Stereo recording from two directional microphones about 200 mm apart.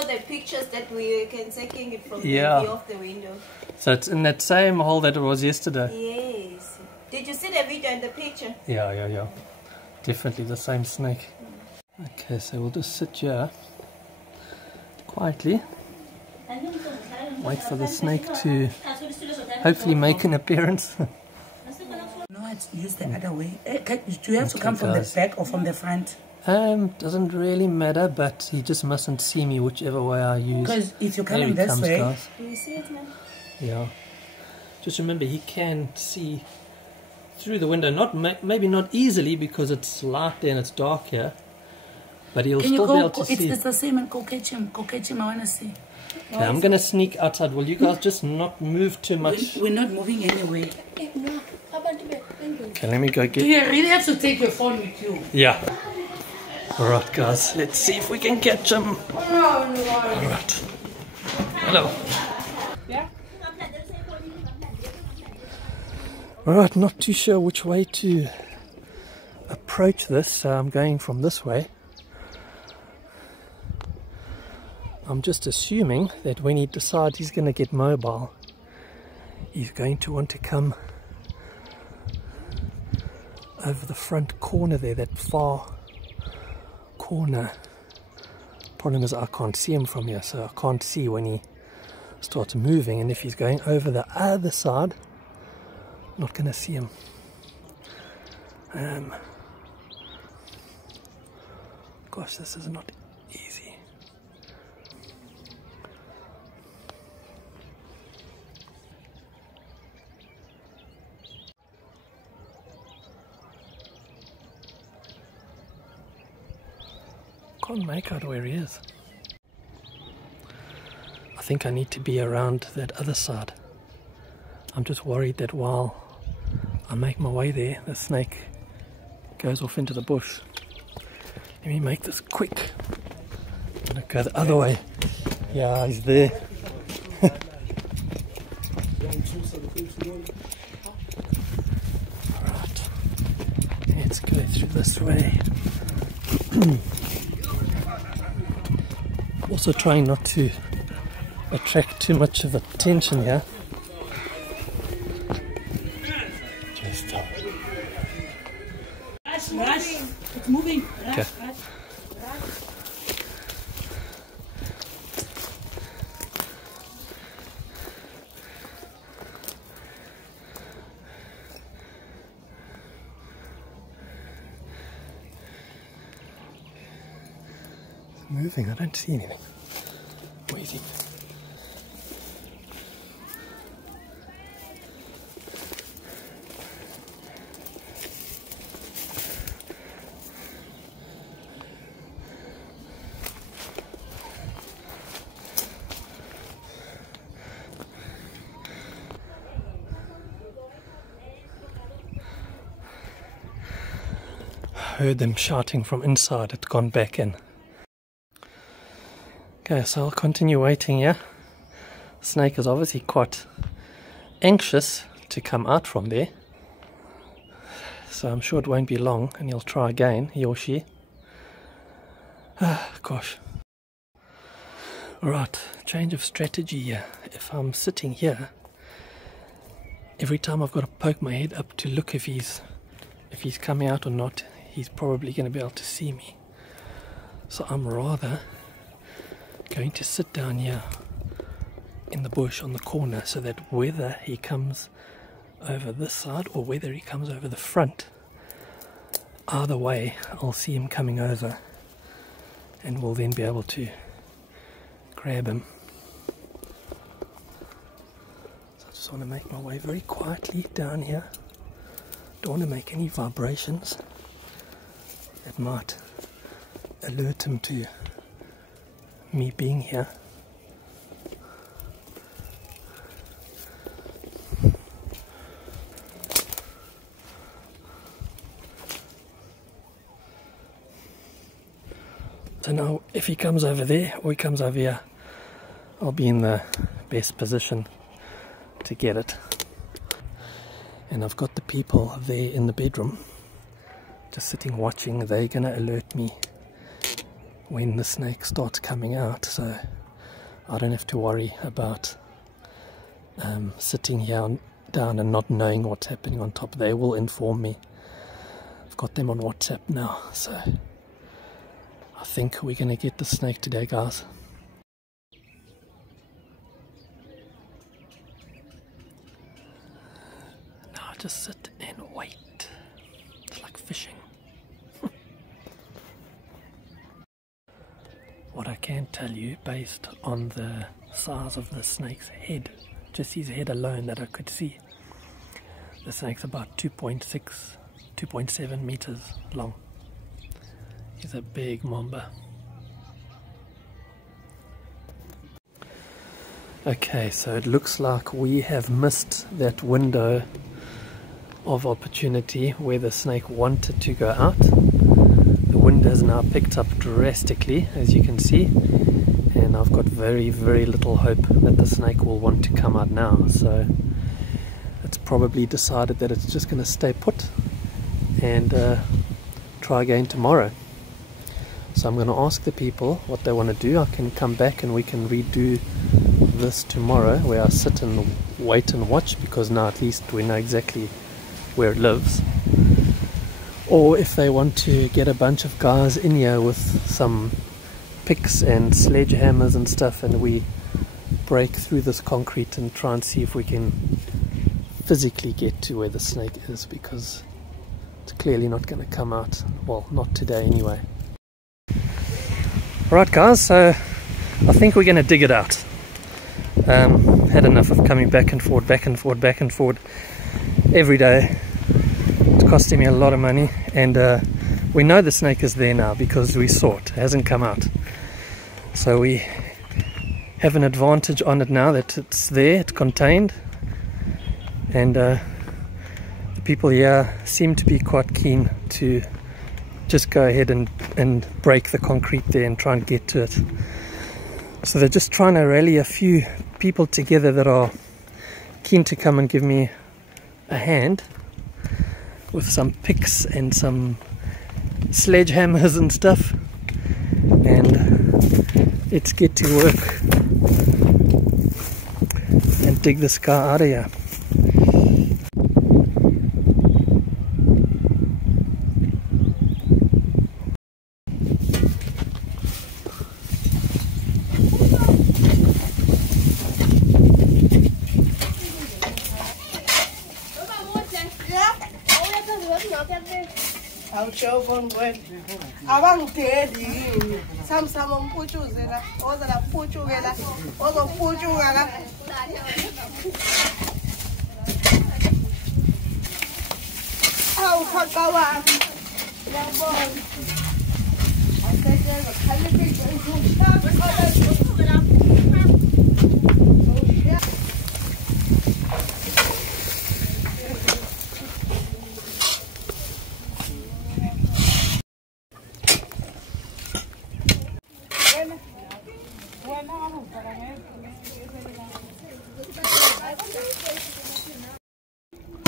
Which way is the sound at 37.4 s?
25° left (ahead or behind).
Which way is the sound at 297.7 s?
15° left (ahead or behind).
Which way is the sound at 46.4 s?
30° left (ahead or behind).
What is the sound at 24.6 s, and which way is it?
Speech, 20° left (ahead or behind).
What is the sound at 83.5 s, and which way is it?
Speech, 15° right (ahead or behind).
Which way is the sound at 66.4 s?
15° right (ahead or behind).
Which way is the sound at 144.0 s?
20° right (ahead or behind).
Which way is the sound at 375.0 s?
15° left (ahead or behind).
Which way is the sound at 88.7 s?
15° right (ahead or behind).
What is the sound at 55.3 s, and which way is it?
Speech, 5° left (ahead or behind).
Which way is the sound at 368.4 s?
10° left (ahead or behind).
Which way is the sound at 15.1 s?
20° left (ahead or behind).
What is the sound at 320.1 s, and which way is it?
Whispering, centre (ahead or behind).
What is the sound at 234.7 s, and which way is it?
Speech, centre (ahead or behind).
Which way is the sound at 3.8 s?
10° left (ahead or behind).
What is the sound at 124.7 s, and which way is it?
Speech, 10° right (ahead or behind).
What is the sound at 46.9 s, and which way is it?
Speech, 30° left (ahead or behind).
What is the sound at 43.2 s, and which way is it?
Speech, 10° right (ahead or behind).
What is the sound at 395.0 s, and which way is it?
Speech, 20° left (ahead or behind).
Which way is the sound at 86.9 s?
15° right (ahead or behind).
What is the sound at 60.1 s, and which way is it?
Speech, 5° right (ahead or behind).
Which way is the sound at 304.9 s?
20° left (ahead or behind).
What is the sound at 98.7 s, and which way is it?
Speech, 10° right (ahead or behind).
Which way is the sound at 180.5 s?
25° left (ahead or behind).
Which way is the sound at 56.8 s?
5° right (ahead or behind).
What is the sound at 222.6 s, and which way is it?
Speech, centre (ahead or behind).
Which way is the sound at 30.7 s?
15° right (ahead or behind).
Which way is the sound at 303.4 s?
20° left (ahead or behind).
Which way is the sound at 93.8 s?
15° right (ahead or behind).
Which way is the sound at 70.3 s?
10° right (ahead or behind).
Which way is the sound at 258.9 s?
20° left (ahead or behind).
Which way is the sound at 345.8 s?
10° left (ahead or behind).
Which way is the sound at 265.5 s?
15° left (ahead or behind).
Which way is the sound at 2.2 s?
10° left (ahead or behind).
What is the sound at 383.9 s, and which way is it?
Speech, 10° left (ahead or behind).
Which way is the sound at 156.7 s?
30° right (ahead or behind).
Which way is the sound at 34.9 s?
25° left (ahead or behind).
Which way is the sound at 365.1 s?
15° left (ahead or behind).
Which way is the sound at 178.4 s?
15° left (ahead or behind).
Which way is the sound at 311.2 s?
20° left (ahead or behind).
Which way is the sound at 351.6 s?
5° left (ahead or behind).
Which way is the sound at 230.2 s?
Centre (ahead or behind).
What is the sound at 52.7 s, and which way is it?
Speech, 5° left (ahead or behind).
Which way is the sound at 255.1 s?
10° left (ahead or behind).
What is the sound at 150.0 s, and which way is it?
Speech, 15° right (ahead or behind).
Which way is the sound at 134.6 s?
20° right (ahead or behind).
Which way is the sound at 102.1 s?
15° right (ahead or behind).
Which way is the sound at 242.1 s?
Centre (ahead or behind).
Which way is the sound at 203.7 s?
Centre (ahead or behind).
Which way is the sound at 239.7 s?
5° right (ahead or behind).